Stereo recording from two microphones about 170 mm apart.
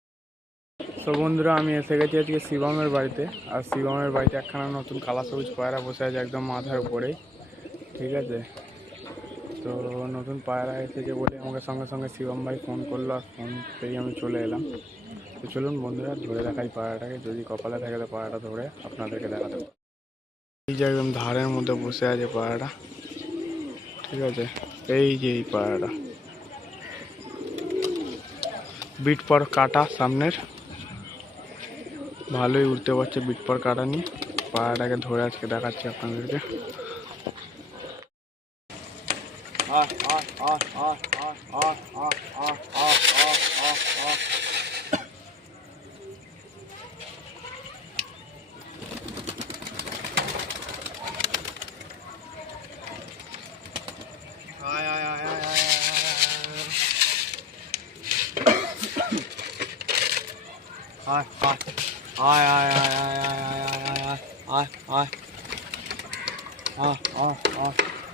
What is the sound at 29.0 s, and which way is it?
Speech, 5° left (ahead or behind).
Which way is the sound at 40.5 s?
50° right (ahead or behind).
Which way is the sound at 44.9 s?
45° right (ahead or behind).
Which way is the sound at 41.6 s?
50° right (ahead or behind).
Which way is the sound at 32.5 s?
Centre (ahead or behind).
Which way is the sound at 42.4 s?
90° right.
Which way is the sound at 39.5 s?
55° right (ahead or behind).